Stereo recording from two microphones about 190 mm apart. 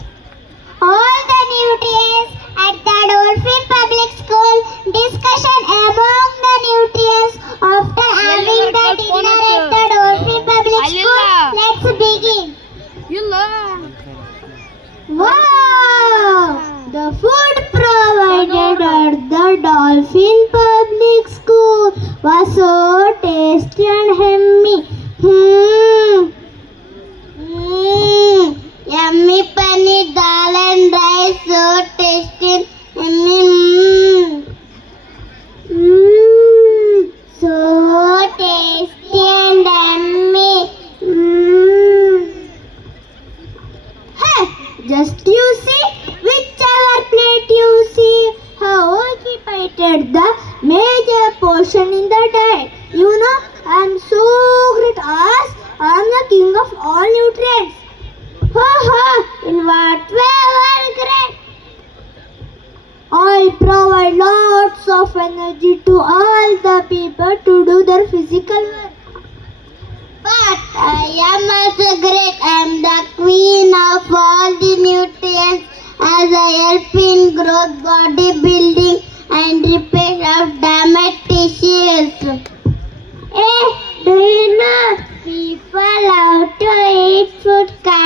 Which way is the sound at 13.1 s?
45° right (ahead or behind).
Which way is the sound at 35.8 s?
15° right (ahead or behind).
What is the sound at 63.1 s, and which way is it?
Child singing, 20° right (ahead or behind).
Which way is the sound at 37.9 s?
20° right (ahead or behind).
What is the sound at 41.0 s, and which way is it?
Baby cry, 20° right (ahead or behind).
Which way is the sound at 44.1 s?
20° right (ahead or behind).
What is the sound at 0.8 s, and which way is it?
Child singing, 15° right (ahead or behind).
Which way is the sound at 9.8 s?
20° right (ahead or behind).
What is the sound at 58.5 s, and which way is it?
Child singing, 15° right (ahead or behind).